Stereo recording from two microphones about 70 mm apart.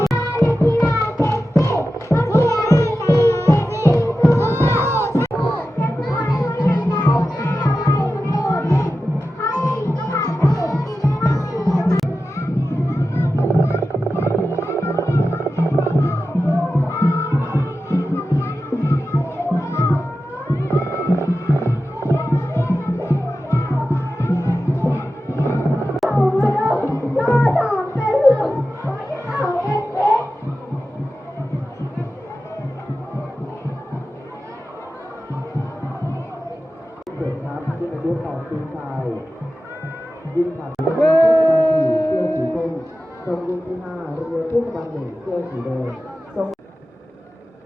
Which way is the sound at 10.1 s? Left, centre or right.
Left.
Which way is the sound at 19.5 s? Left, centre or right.
Left.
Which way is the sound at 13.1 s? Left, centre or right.
Left.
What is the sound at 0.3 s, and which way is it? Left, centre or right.
Music, left.